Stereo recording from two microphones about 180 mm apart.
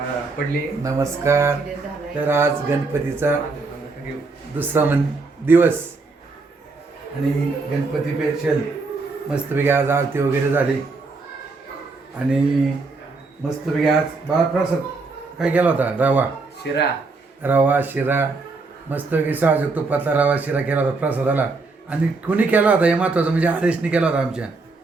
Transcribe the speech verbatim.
नमस्कार. तर आज गणपतीचा दुसरा मन दिवस आणि गणपती स्पेशल मस्तपैकी आज आरती वगैरे झाली आणि मस्तपैकी आज बाळप्रसाद काय केला होता? रवा शिरा रवा शिरा मस्तपैकी साजूक तुपातला रवा शिरा केला होता प्रसादाला. आणि कुणी केला होता हे महत्त्वाचं म्हणजे हरेशने केला होता आमच्या.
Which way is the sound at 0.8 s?
15° right (ahead or behind).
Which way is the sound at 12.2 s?
5° right (ahead or behind).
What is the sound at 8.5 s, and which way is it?
A man's voice, 5° right (ahead or behind).